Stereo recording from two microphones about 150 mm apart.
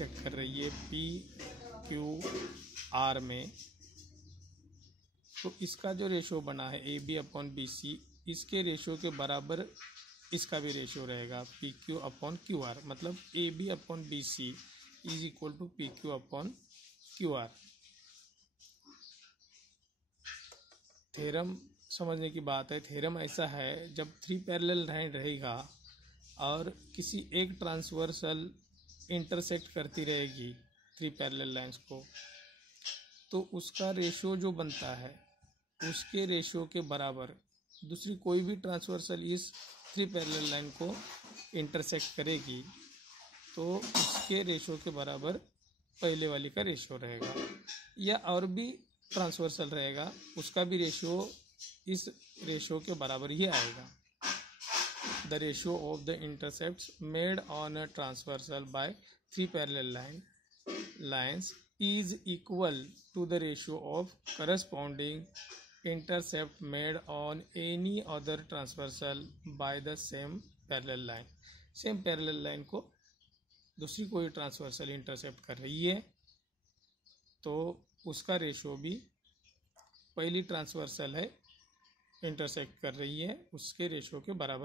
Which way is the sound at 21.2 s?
35° right (ahead or behind).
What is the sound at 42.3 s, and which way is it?
Speech, 35° right (ahead or behind).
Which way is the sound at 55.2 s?
35° right (ahead or behind).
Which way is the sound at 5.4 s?
35° right (ahead or behind).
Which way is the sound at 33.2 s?
35° right (ahead or behind).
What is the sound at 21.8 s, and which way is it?
Speech, 35° right (ahead or behind).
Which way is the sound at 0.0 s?
35° right (ahead or behind).